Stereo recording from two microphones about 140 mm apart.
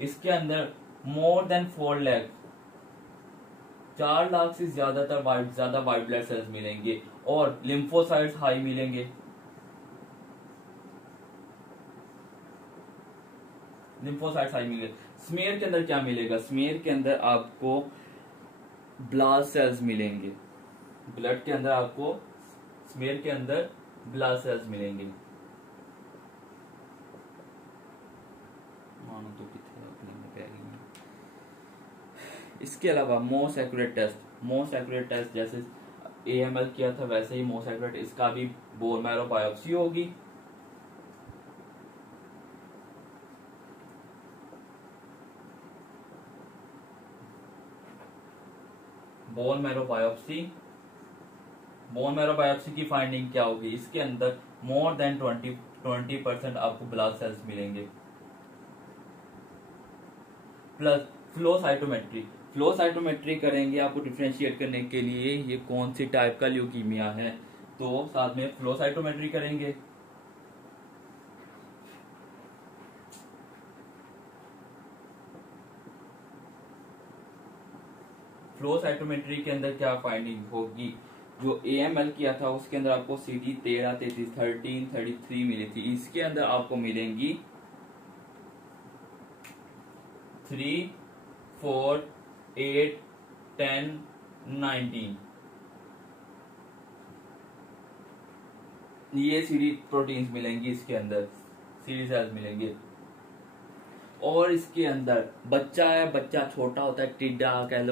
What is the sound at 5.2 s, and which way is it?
Speech, 35° right (ahead or behind).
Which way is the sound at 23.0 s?
15° right (ahead or behind).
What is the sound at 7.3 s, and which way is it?
Speech, 20° right (ahead or behind).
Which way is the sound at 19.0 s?
90° right.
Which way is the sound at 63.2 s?
90° right.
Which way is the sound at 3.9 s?
20° right (ahead or behind).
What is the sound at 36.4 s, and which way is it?
Speech, 40° right (ahead or behind).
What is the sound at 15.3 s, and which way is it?
Speech, 30° right (ahead or behind).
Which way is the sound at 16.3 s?
70° right (ahead or behind).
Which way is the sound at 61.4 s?
25° right (ahead or behind).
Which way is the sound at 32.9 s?
90° right.